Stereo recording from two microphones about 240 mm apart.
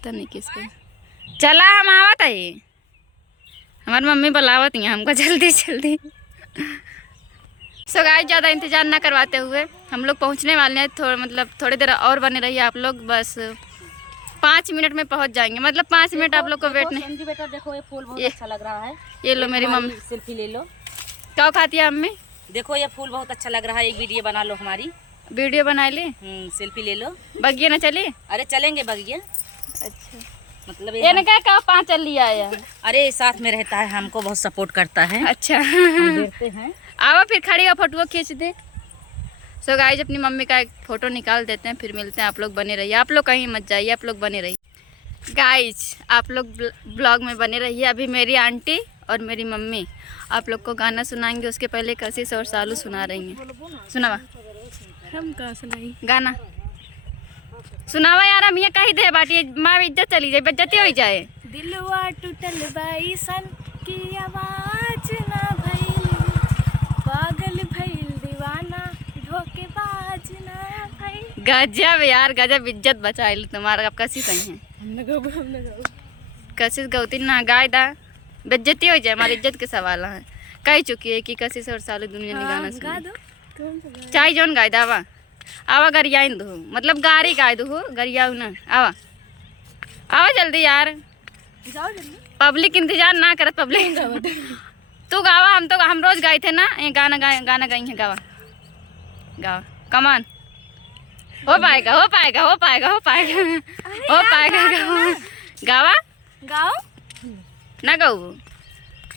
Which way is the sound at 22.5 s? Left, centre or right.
Centre.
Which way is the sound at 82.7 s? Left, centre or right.
Centre.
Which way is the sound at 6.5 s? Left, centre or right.
Centre.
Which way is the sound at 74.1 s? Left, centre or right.
Right.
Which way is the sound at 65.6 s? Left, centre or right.
Centre.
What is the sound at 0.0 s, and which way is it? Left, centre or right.
A woman's voice, centre.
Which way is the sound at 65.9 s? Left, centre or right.
Left.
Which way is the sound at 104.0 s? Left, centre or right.
Left.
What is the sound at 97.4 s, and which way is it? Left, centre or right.
A woman's voice, left.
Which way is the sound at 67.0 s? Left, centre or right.
Centre.